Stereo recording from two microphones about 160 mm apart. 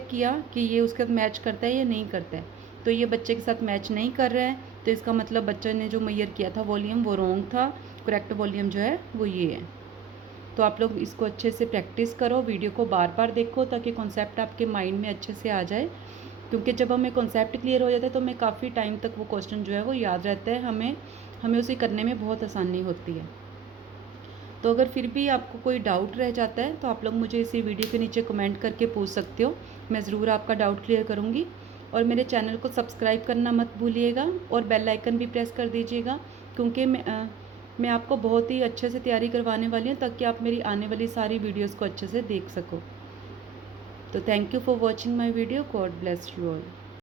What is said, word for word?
किया कि ये उसके साथ मैच करता है या नहीं करता है, तो ये बच्चे के साथ मैच नहीं कर रहा है, तो इसका मतलब बच्चे ने जो मेजर किया था वॉल्यूम वो रॉन्ग था। करेक्ट वॉल्यूम जो है वो ये है। तो आप लोग इसको अच्छे से प्रैक्टिस करो, वीडियो को बार बार देखो ताकि कॉन्सेप्ट आपके माइंड में अच्छे से आ जाए, क्योंकि जब हमें कॉन्सेप्ट क्लियर हो जाता है तो हमें काफ़ी टाइम तक वो क्वेश्चन जो है वो याद रहता है, हमें हमें उसे करने में बहुत आसानी होती है। तो अगर फिर भी आपको कोई डाउट रह जाता है तो आप लोग मुझे इसी वीडियो के नीचे कमेंट करके पूछ सकते हो, मैं ज़रूर आपका डाउट क्लियर करूँगी। और मेरे चैनल को सब्सक्राइब करना मत भूलिएगा और बेल आइकन भी प्रेस कर दीजिएगा, क्योंकि मैं आ, मैं आपको बहुत ही अच्छे से तैयारी करवाने वाली हूँ ताकि आप मेरी आने वाली सारी वीडियोस को अच्छे से देख सको। तो thank you for watching my video. God bless you all.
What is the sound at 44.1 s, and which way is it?
A woman's voice, 50° right (ahead or behind).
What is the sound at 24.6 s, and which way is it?
A woman's voice, 50° right (ahead or behind).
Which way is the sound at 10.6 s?
50° right (ahead or behind).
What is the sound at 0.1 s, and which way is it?
A woman's voice, 55° right (ahead or behind).